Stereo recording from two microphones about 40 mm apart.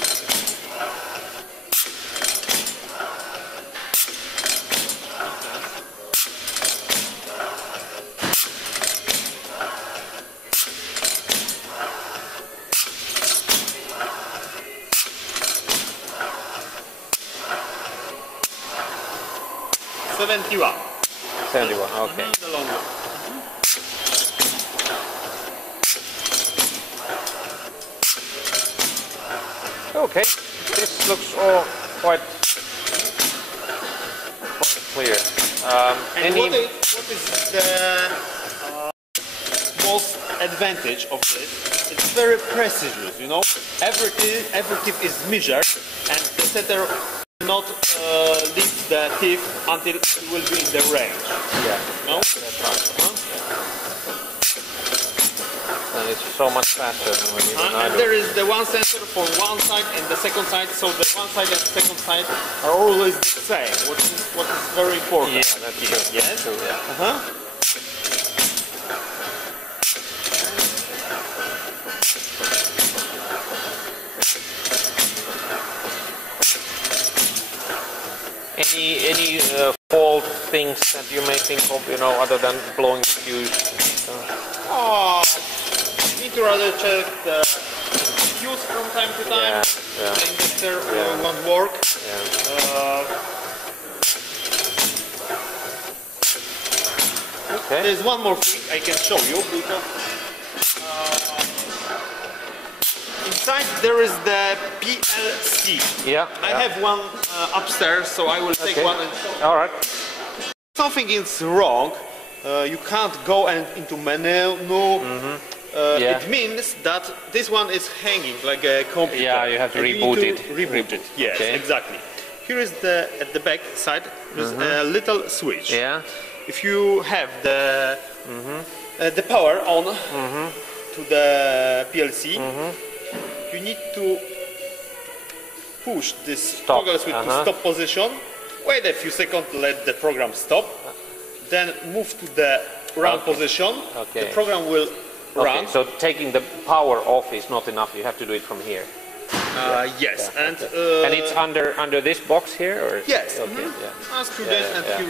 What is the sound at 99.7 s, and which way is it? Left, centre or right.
Music, centre.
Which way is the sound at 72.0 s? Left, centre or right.
Centre.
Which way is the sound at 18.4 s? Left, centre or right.
Centre.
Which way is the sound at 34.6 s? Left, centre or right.
Centre.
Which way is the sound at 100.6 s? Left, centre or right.
Centre.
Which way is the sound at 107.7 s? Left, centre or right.
Centre.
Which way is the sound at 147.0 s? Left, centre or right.
Centre.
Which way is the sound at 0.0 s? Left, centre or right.
Centre.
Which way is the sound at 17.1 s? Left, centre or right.
Centre.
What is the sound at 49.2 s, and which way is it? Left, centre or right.
Speech, centre.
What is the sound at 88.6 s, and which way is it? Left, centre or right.
Speech, centre.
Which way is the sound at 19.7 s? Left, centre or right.
Centre.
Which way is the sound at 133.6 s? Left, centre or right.
Centre.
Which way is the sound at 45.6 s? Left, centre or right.
Centre.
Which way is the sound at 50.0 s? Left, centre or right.
Centre.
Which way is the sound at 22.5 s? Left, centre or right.
Centre.